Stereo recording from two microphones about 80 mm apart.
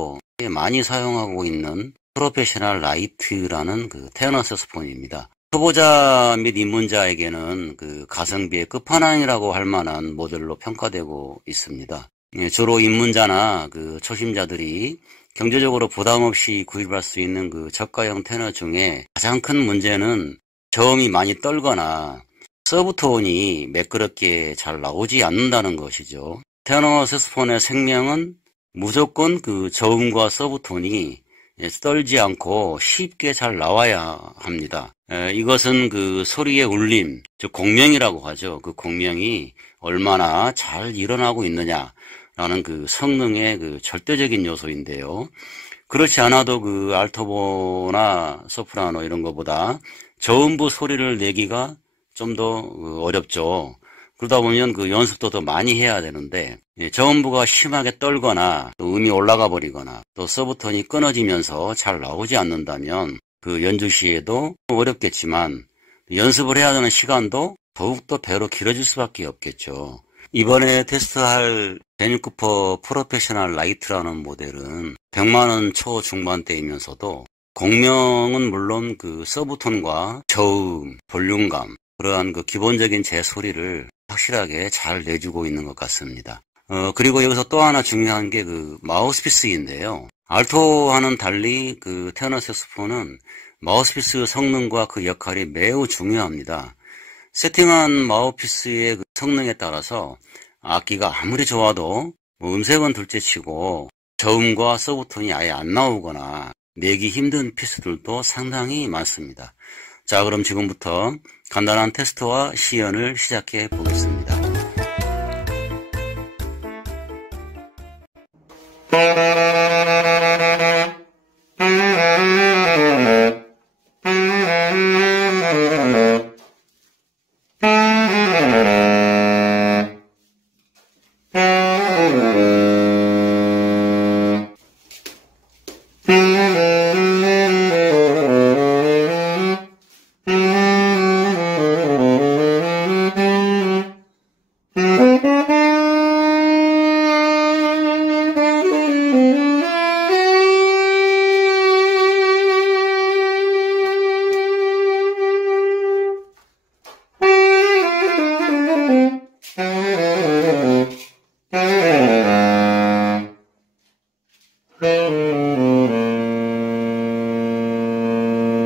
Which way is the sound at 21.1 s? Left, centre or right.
Left.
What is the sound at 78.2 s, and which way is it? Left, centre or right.
Speech, left.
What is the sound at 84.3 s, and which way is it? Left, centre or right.
Speech, left.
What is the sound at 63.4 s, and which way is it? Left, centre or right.
Speech, left.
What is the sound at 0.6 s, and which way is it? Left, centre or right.
Speech, left.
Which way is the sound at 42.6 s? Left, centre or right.
Left.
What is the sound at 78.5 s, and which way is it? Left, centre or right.
Speech, left.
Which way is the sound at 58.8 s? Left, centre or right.
Left.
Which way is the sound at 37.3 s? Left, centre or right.
Centre.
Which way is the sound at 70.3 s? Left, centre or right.
Left.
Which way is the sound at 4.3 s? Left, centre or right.
Left.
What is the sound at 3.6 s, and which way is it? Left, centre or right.
Speech, centre.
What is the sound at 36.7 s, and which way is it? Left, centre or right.
Speech, centre.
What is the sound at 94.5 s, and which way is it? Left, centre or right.
Speech, centre.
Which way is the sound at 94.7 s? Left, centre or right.
Left.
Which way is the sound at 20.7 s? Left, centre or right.
Left.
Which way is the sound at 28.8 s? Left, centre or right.
Left.